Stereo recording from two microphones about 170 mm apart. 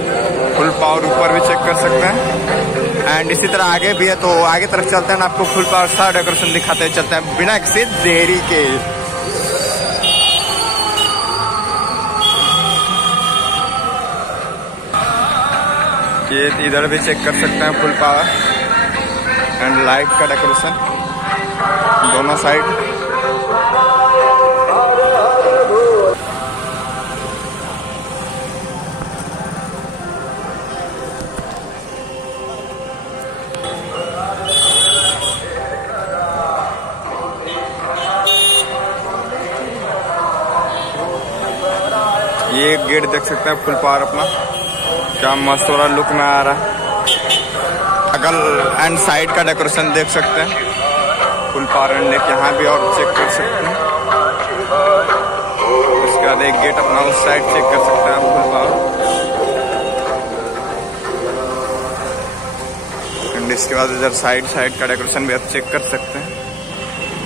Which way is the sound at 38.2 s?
25° right (ahead or behind).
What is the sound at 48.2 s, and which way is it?
A man's voice, centre (ahead or behind).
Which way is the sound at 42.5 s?
10° left (ahead or behind).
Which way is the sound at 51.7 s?
10° left (ahead or behind).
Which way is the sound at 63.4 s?
20° left (ahead or behind).